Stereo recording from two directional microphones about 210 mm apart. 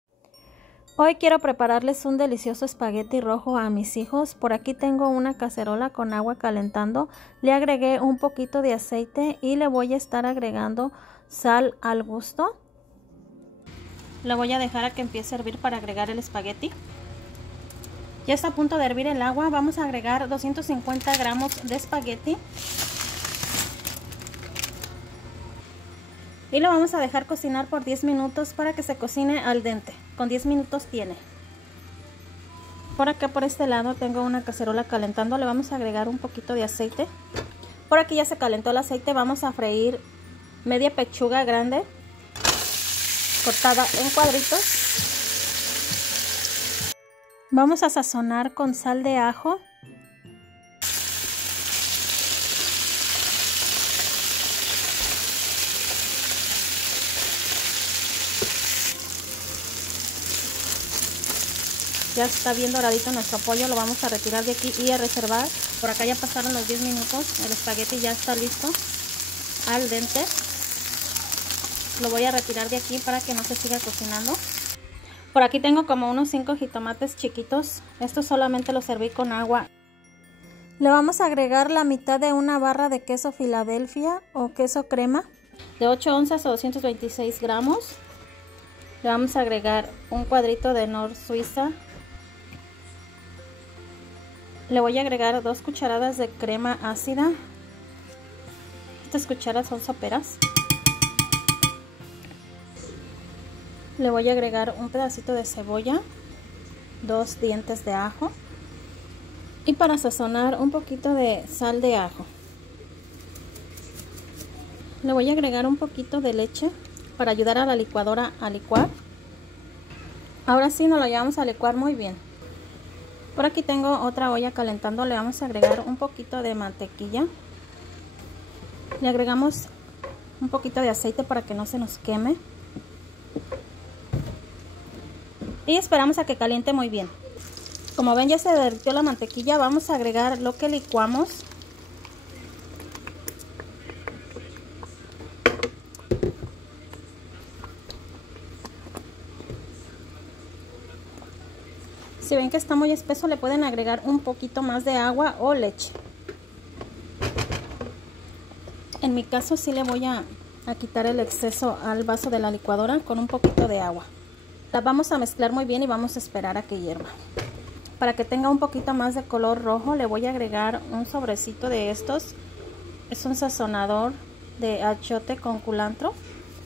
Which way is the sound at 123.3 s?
15° left (ahead or behind).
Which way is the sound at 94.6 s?
10° left (ahead or behind).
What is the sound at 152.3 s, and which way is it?
Speech, 15° left (ahead or behind).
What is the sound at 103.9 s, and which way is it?
A woman's voice, 15° left (ahead or behind).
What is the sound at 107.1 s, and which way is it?
Speech, 15° left (ahead or behind).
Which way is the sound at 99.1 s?
10° left (ahead or behind).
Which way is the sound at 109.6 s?
25° left (ahead or behind).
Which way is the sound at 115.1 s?
20° left (ahead or behind).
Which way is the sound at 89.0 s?
10° left (ahead or behind).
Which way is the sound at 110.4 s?
20° left (ahead or behind).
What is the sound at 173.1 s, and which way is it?
A woman's voice, 5° left (ahead or behind).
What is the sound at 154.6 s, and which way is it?
Speech, 15° left (ahead or behind).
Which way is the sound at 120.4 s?
15° left (ahead or behind).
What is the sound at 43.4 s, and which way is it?
A woman's voice, 10° left (ahead or behind).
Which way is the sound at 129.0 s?
15° left (ahead or behind).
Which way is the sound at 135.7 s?
10° left (ahead or behind).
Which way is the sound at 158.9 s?
25° left (ahead or behind).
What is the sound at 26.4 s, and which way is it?
A woman's voice, 10° left (ahead or behind).